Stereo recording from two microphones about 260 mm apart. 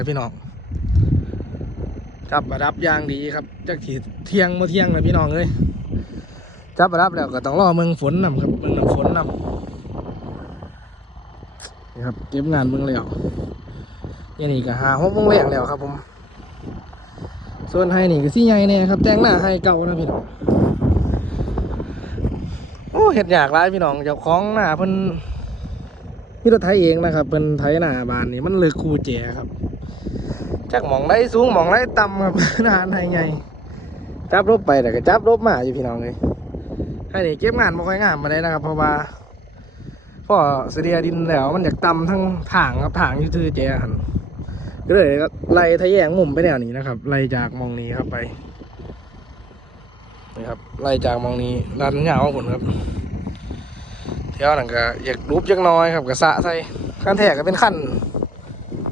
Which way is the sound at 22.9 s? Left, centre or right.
Centre.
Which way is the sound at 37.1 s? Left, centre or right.
Centre.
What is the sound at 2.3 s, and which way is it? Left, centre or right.
Speech, centre.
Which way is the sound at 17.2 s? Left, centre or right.
Centre.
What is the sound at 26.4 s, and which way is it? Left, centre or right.
Speech, centre.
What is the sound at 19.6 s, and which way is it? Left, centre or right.
Speech, left.